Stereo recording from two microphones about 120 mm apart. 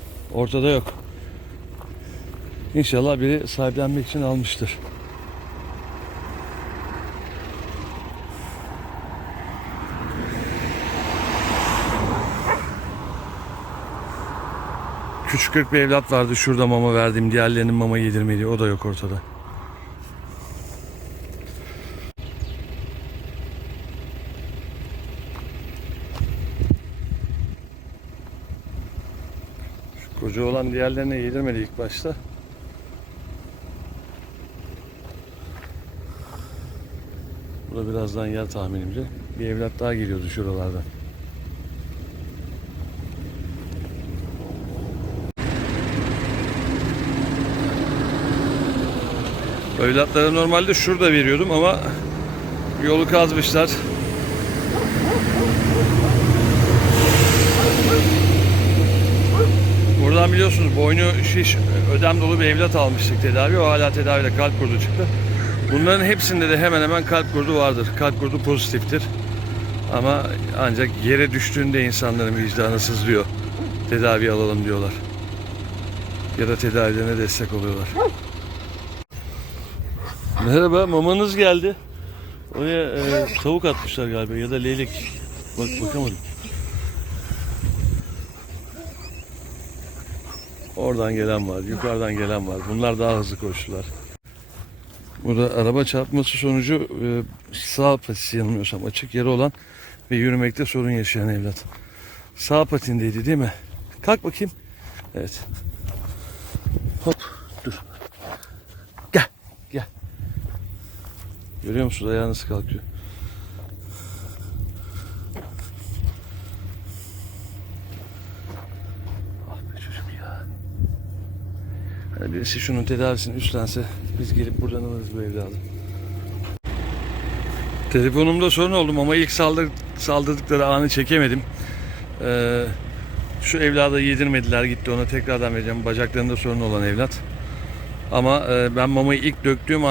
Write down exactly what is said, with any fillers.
Ortada yok. İnşallah biri sahiplenmek için almıştır. Küçük kırk bir evlat vardı şurada mama verdiğim, diğerlerinin mama yedirmediği, o da yok ortada. Şu koca olan diğerlerine yedirmedi ilk başta. Bu da birazdan yer tahminimce. Bir evlat daha geliyordu şuralardan. Evlatları normalde şurada veriyordum ama yolu kazmışlar. Buradan biliyorsunuz boynu şiş, ödem dolu bir evlat almıştık tedavi. O hala tedavide kalp kurdu çıktı. Bunların hepsinde de hemen hemen kalp kurdu vardır. Kalp kurdu pozitiftir. Ama ancak yere düştüğünde insanların vicdanı sızlıyor. Tedavi alalım diyorlar. Ya da tedavilerine destek oluyorlar. Merhaba, mamanız geldi. Oraya e, tavuk atmışlar galiba ya da leylek. Bak bakamadım. Oradan gelen var, yukarıdan gelen var. Bunlar daha hızlı koştular. Burada araba çarpması sonucu e, sağ patisi yanılmıyorsam açık yeri olan ve yürümekte sorun yaşayan evlat. Sağ patindeydi değil mi? Kalk bakayım. Evet. Hop dur. Gel gel. Görüyor musunuz ayağı nasıl kalkıyor? Ah be çocuğum ya. Hani birisi şunun tedavisini üstlense biz gelip buradan alırız bu evladı. Telefonumda sorun oldu ama ilk saldır, saldırdıkları anı çekemedim. Ee, şu evlada yedirmediler, gitti, ona tekrardan vereceğim. Bacaklarında sorun olan evlat. Ama e, ben mamayı ilk döktüğüm an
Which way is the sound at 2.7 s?
45° left (ahead or behind).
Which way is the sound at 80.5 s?
5° left (ahead or behind).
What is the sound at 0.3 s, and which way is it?
Speech, 55° left (ahead or behind).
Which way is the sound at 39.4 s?
20° left (ahead or behind).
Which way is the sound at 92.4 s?
15° right (ahead or behind).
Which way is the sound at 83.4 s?
5° right (ahead or behind).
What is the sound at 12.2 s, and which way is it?
Bow-wow, 60° right (ahead or behind).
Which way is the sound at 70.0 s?
5° left (ahead or behind).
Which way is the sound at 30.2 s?
20° left (ahead or behind).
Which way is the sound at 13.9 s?
10° left (ahead or behind).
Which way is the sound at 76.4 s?
10° left (ahead or behind).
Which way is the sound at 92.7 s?
5° left (ahead or behind).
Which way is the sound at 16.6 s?
30° left (ahead or behind).